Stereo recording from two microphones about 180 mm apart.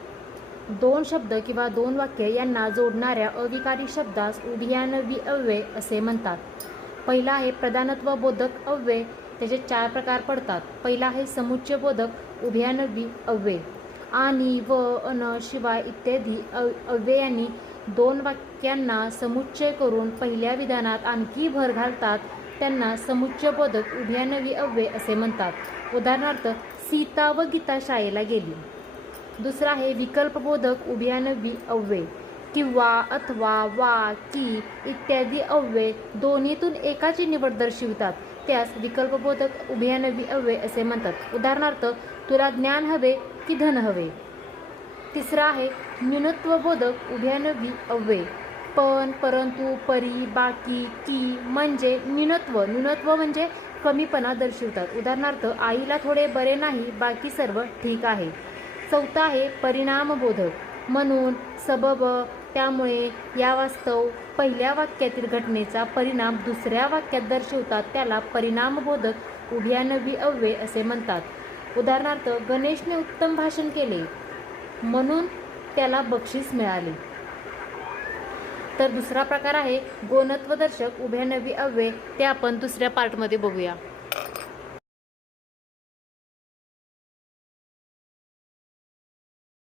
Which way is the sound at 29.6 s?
15° right (ahead or behind).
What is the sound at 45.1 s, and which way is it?
A woman's voice, 15° right (ahead or behind).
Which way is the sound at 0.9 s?
25° right (ahead or behind).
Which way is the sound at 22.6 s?
20° right (ahead or behind).